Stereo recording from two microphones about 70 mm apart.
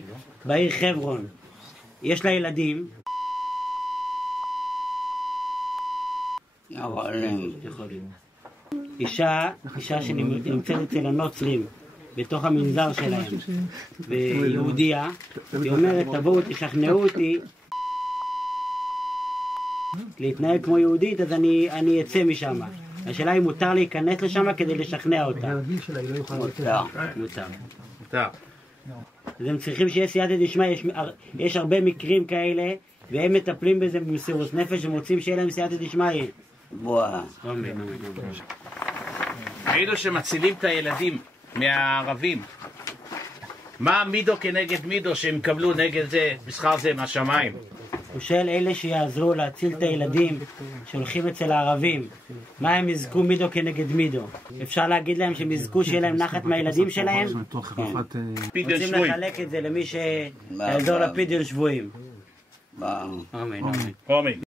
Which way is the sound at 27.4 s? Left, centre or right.
Centre.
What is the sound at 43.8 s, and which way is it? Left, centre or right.
Speech, centre.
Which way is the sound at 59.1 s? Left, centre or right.
Centre.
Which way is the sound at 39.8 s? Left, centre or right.
Centre.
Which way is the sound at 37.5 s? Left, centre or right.
Centre.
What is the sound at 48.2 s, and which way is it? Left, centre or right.
Speech, centre.